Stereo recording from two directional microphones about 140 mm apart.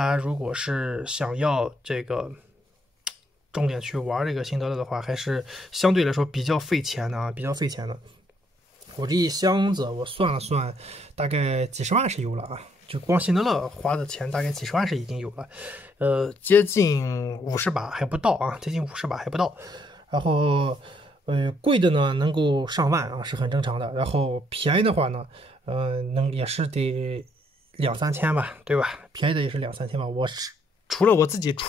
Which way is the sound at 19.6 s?
30° right (ahead or behind).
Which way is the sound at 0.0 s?
5° right (ahead or behind).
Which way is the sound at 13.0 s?
15° right (ahead or behind).